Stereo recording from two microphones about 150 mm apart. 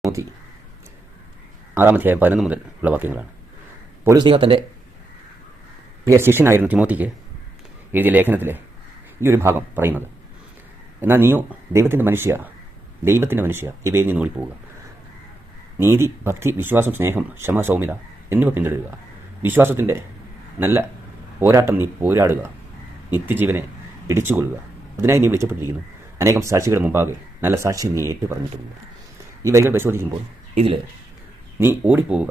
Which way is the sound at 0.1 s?
20° right (ahead or behind).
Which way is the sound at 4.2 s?
35° right (ahead or behind).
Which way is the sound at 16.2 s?
15° right (ahead or behind).